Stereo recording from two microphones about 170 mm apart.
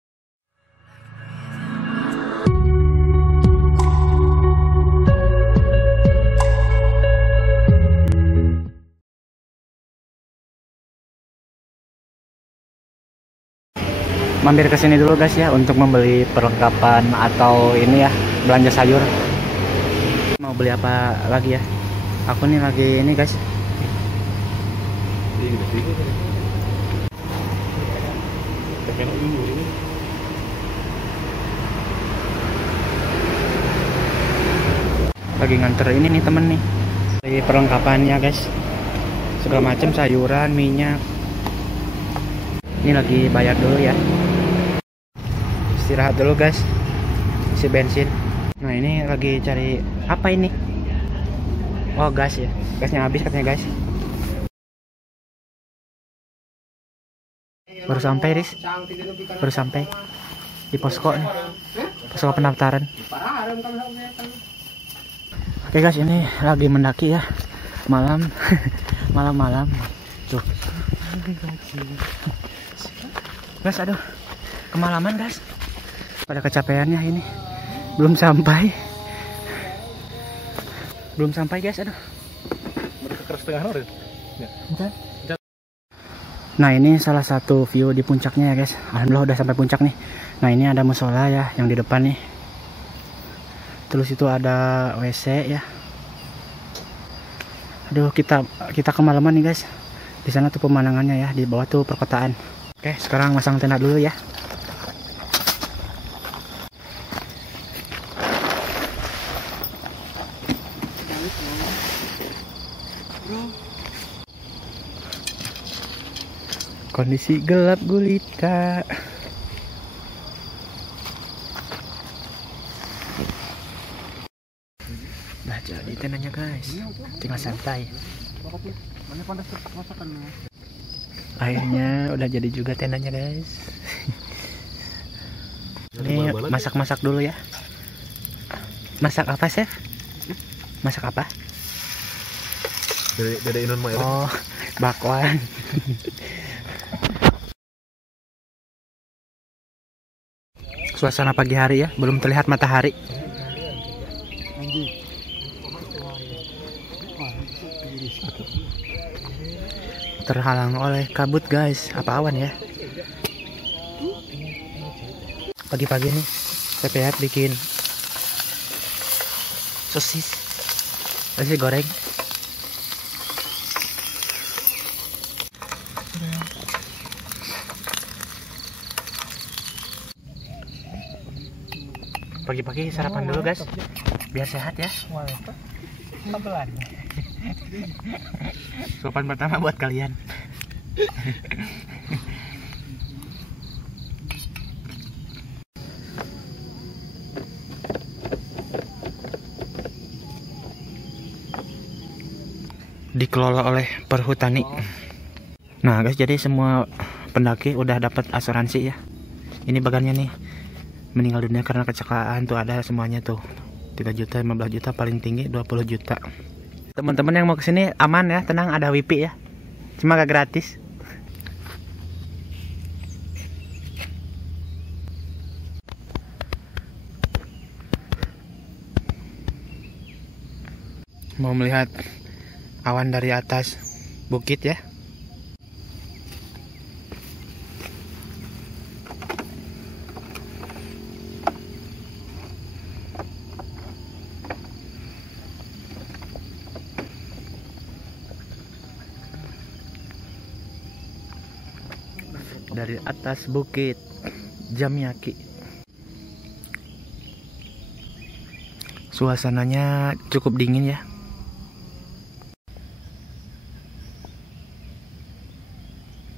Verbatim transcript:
Mampir ke sini dulu guys ya untuk membeli perlengkapan atau ini ya, belanja sayur. Mau beli apa lagi ya? Aku nih lagi ini guys. Lagi nganter ini nih temen nih. Beli perlengkapannya guys. Segala macam sayuran, minyak. Ini lagi bayar dulu ya. Istirahat dulu guys, isi bensin. Nah ini lagi cari apa ini? Oh gas ya, gasnya habis katanya guys. Baru sampai Riz, baru sampai di posko nih, posko pendaftaran. Oke guys, ini lagi mendaki ya, malam, malam-malam tuh. Guys, aduh, kemalaman guys. Pada kecapeannya ini belum sampai belum sampai guys, aduh. Nah ini salah satu view di puncaknya ya guys. Alhamdulillah udah sampai puncak nih. Nah ini ada musola ya yang di depan nih, terus itu ada W C ya. Aduh, kita kita kemalaman nih guys. Di sana tuh pemandangannya ya, di bawah tuh perkotaan. Oke, sekarang masang tenda dulu ya. Kondisi gelap gulita. Nah jadi tendanya guys, tinggal santai. Akhirnya udah jadi juga tendanya guys. Ini masak-masak dulu ya. Masak apa chef? Masak apa? Dari dari Inon Mail. Oh, bakwan. Suasana pagi hari ya, belum terlihat matahari. Terhalang oleh kabut guys, apa awan ya. Pagi-pagi nih P P H bikin sosis, nasi goreng. Pagi-pagi sarapan dulu guys, biar sehat ya. Sopan pertama buat kalian. Dikelola oleh perhutani. Nah guys, jadi semua pendaki udah dapat asuransi ya. Ini bagannya nih meninggal dunia karena kecelakaan tuh ada semuanya tuh. tiga juta, lima belas juta, paling tinggi dua puluh juta. Teman-teman yang mau kesini aman ya, tenang, ada wifi ya. Cuma gak gratis. Mau melihat awan dari atas bukit ya. Dari atas bukit Jamyaki. Suasananya cukup dingin ya.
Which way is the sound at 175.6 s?
5° left (ahead or behind).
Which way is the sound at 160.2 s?
Centre (ahead or behind).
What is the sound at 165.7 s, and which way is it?
Frying, 5° right (ahead or behind).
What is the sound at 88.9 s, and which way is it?
Speech, 15° right (ahead or behind).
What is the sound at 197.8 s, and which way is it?
Clip-clop, 35° left (ahead or behind).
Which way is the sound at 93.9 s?
5° right (ahead or behind).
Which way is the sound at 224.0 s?
55° right (ahead or behind).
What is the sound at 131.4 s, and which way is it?
Cricket, centre (ahead or behind).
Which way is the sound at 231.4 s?
10° right (ahead or behind).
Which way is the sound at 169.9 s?
Centre (ahead or behind).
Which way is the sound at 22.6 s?
20° right (ahead or behind).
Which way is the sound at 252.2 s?
10° right (ahead or behind).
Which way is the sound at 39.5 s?
Centre (ahead or behind).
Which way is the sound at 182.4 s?
Centre (ahead or behind).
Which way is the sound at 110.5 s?
90° right.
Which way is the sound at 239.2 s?
10° right (ahead or behind).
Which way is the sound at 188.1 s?
10° left (ahead or behind).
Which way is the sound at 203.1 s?
Centre (ahead or behind).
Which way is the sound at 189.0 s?
5° right (ahead or behind).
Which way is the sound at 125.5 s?
5° left (ahead or behind).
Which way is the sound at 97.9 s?
Centre (ahead or behind).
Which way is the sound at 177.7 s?
5° left (ahead or behind).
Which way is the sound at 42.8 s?
10° right (ahead or behind).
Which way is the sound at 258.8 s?
5° right (ahead or behind).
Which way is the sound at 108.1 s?
10° right (ahead or behind).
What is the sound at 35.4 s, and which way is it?
Speech, 5° right (ahead or behind).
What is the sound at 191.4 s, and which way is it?
Dog, 5° right (ahead or behind).